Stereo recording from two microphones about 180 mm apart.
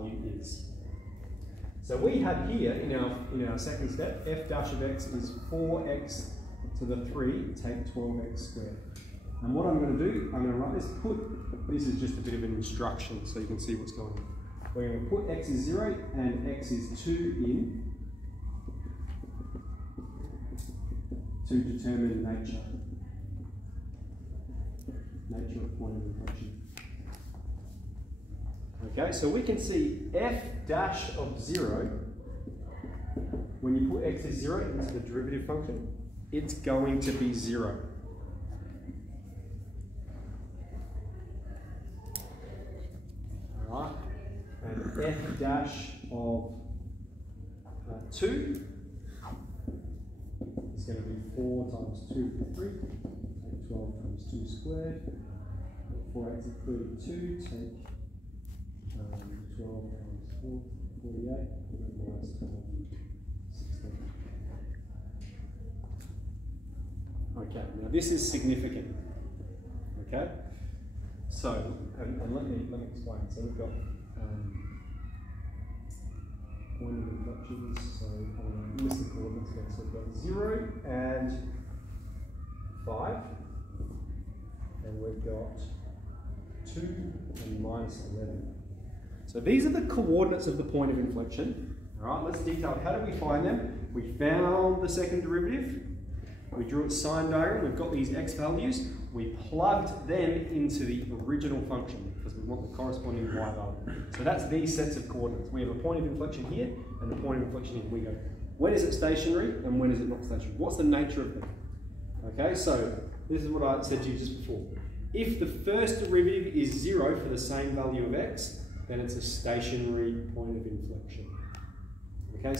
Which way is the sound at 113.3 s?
40° right (ahead or behind).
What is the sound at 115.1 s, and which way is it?
A man's voice, 40° right (ahead or behind).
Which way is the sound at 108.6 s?
20° right (ahead or behind).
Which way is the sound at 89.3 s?
10° right (ahead or behind).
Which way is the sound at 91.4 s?
15° right (ahead or behind).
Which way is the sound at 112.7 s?
30° right (ahead or behind).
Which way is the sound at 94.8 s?
Centre (ahead or behind).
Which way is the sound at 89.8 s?
20° right (ahead or behind).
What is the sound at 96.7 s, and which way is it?
A man's voice, centre (ahead or behind).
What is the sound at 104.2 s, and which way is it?
Speech, centre (ahead or behind).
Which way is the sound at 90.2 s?
35° right (ahead or behind).